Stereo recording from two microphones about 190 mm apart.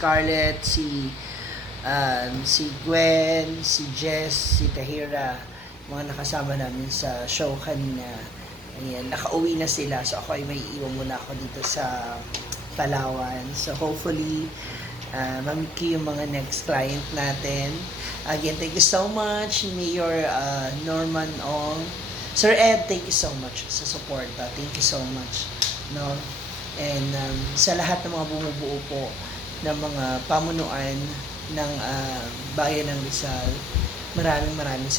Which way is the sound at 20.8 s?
Centre (ahead or behind).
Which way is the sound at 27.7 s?
10° right (ahead or behind).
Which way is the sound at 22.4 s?
Centre (ahead or behind).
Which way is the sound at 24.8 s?
30° right (ahead or behind).